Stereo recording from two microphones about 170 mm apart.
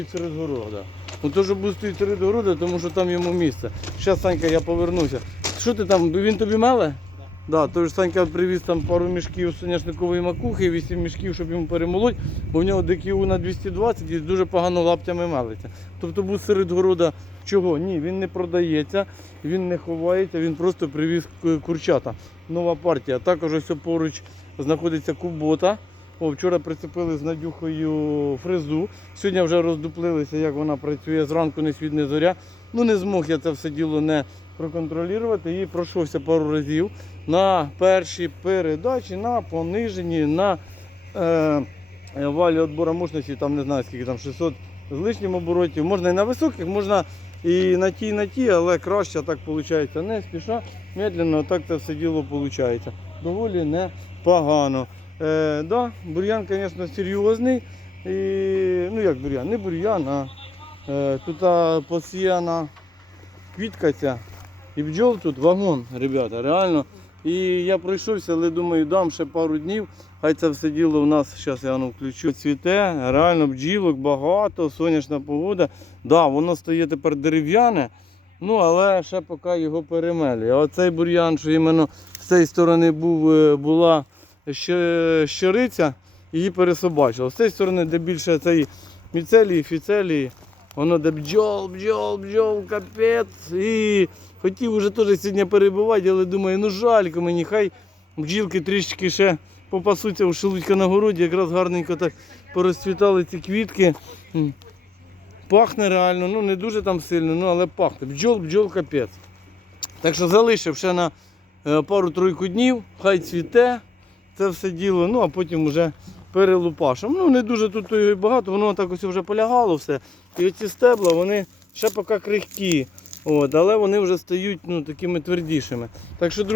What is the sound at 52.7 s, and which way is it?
Speech, 35° left (ahead or behind).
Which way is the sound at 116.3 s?
10° right (ahead or behind).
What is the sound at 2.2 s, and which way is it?
Speech, 25° right (ahead or behind).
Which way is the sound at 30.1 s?
15° left (ahead or behind).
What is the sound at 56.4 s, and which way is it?
Speech, centre (ahead or behind).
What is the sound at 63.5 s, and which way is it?
Speech, 15° right (ahead or behind).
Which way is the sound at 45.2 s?
5° right (ahead or behind).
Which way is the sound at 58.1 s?
10° right (ahead or behind).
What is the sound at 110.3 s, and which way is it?
Speech, 5° left (ahead or behind).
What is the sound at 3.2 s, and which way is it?
Speech, 10° right (ahead or behind).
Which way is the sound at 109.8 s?
25° left (ahead or behind).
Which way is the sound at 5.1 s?
20° left (ahead or behind).